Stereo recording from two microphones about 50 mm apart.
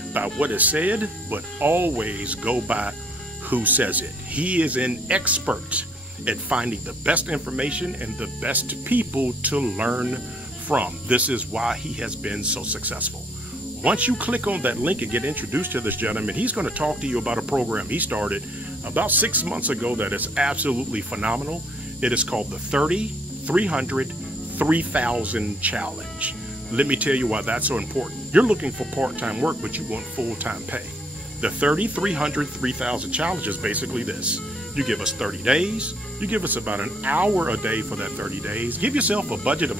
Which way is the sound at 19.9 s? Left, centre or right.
Right.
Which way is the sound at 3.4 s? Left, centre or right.
Right.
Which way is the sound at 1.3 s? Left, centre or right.
Right.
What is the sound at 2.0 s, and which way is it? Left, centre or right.
Speech, right.